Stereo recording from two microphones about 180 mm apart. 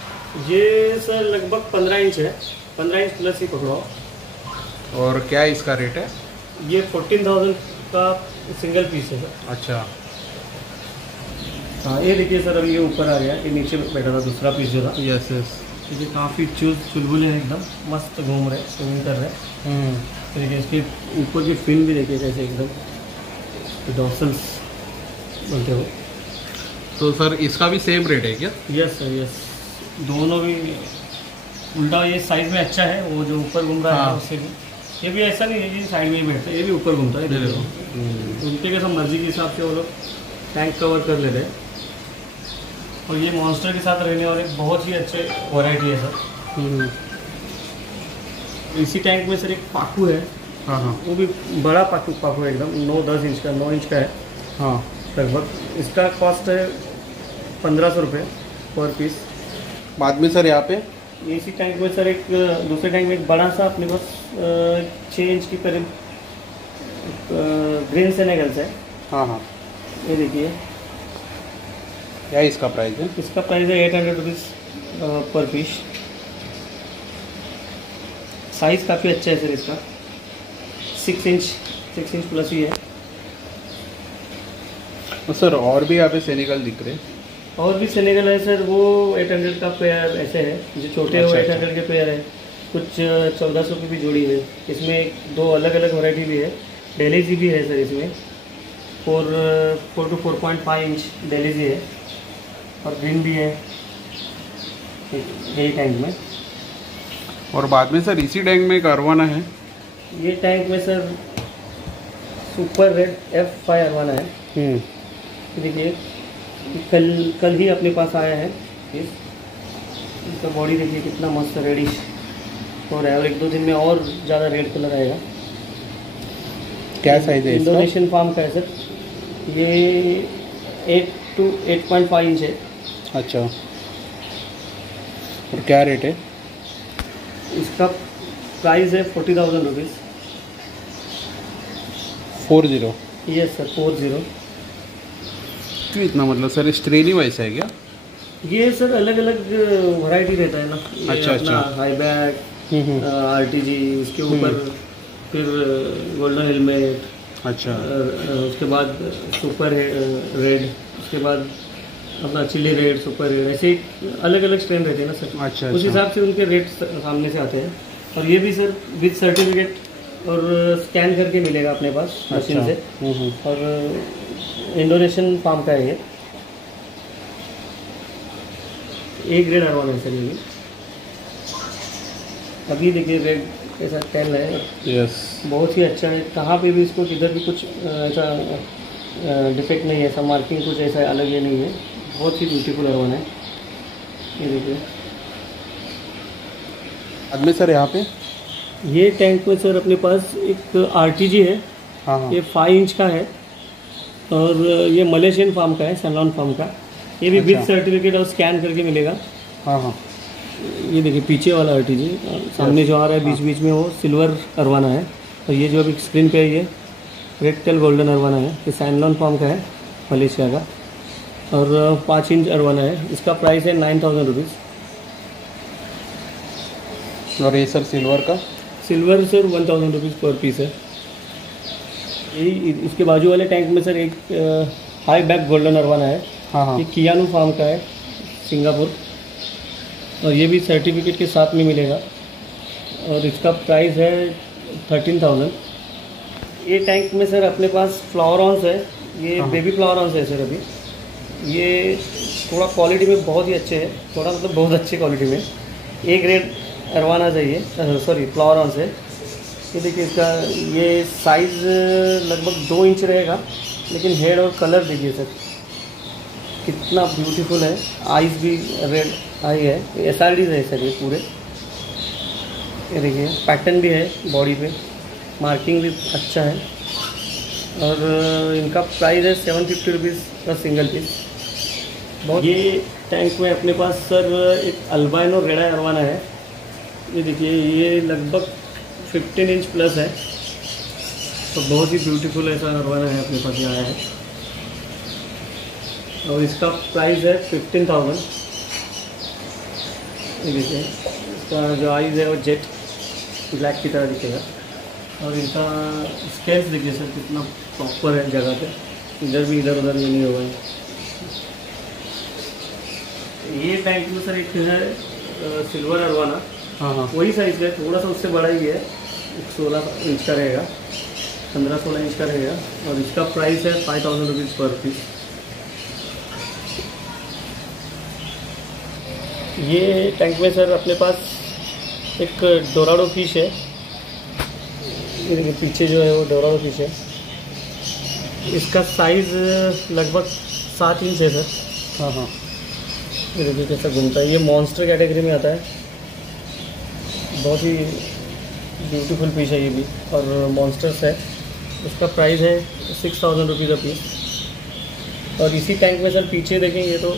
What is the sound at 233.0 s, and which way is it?
Speech, 35° right (ahead or behind).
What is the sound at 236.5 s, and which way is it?
Speech, centre (ahead or behind).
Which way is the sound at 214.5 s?
30° right (ahead or behind).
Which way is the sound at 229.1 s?
45° right (ahead or behind).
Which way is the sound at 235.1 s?
Centre (ahead or behind).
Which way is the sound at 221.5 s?
35° right (ahead or behind).